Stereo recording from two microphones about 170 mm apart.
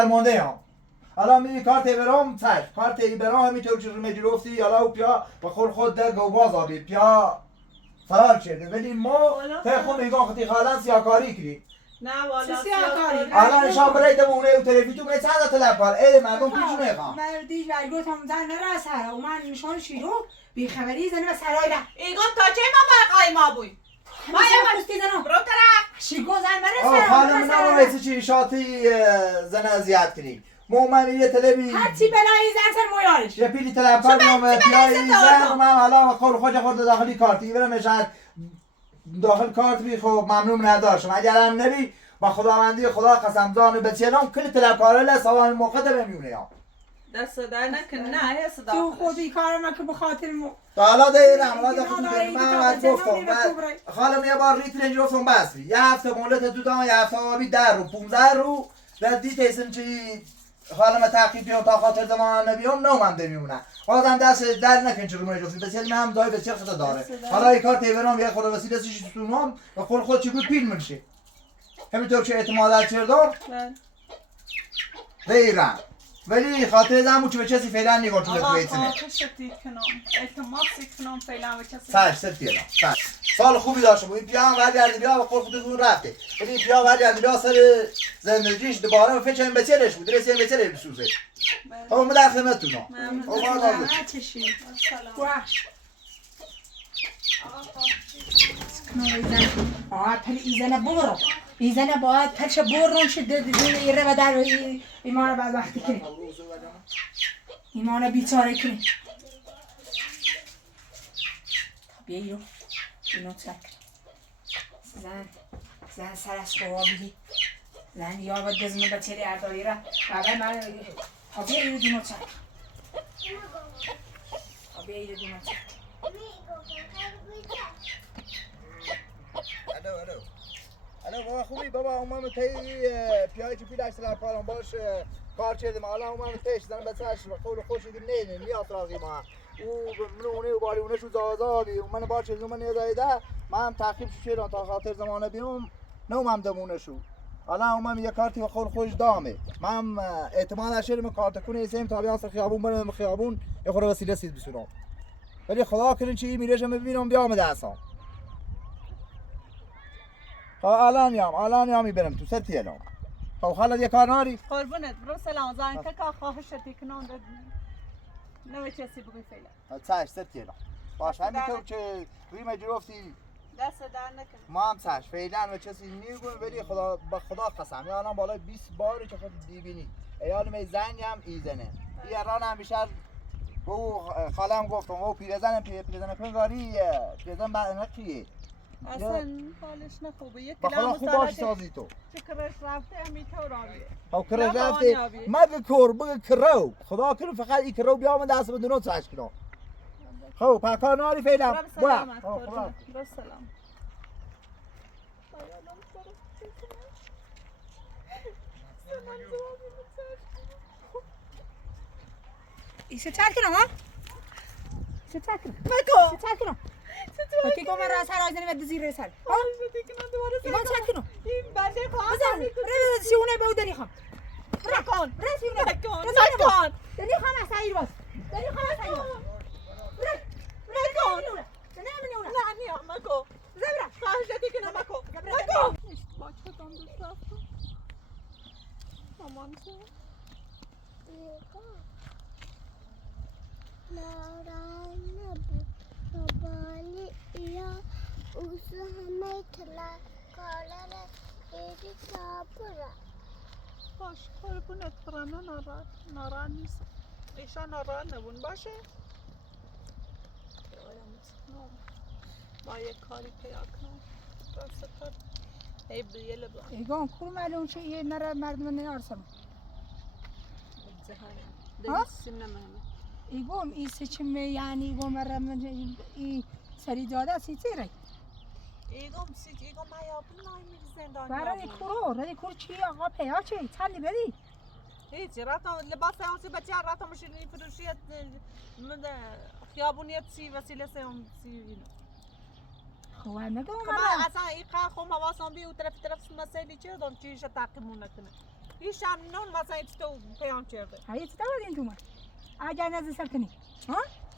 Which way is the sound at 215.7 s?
50° left (ahead or behind).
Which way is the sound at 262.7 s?
10° left (ahead or behind).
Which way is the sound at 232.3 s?
20° left (ahead or behind).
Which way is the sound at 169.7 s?
Centre (ahead or behind).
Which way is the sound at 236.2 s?
10° left (ahead or behind).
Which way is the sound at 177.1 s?
25° left (ahead or behind).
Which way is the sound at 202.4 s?
15° left (ahead or behind).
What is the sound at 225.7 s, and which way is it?
A woman's voice, 35° left (ahead or behind).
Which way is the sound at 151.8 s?
30° left (ahead or behind).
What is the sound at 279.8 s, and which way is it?
Speech, 20° left (ahead or behind).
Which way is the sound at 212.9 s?
50° left (ahead or behind).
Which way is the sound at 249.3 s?
15° left (ahead or behind).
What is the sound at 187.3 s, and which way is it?
A man's voice, centre (ahead or behind).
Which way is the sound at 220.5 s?
30° left (ahead or behind).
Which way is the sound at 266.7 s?
20° right (ahead or behind).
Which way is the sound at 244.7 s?
15° left (ahead or behind).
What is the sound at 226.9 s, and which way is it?
Speech, 45° left (ahead or behind).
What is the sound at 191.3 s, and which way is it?
A man's voice, centre (ahead or behind).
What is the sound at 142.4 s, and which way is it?
A man's voice, 25° left (ahead or behind).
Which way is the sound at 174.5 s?
5° left (ahead or behind).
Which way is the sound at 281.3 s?
Centre (ahead or behind).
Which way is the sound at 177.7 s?
5° left (ahead or behind).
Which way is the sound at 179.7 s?
5° left (ahead or behind).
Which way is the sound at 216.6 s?
80° left.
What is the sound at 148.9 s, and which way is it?
A man's voice, 20° left (ahead or behind).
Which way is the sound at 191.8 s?
40° left (ahead or behind).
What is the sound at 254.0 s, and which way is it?
Child singing, 10° left (ahead or behind).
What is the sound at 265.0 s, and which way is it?
Speech, 5° left (ahead or behind).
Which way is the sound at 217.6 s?
25° left (ahead or behind).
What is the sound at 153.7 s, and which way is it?
Speech, 35° left (ahead or behind).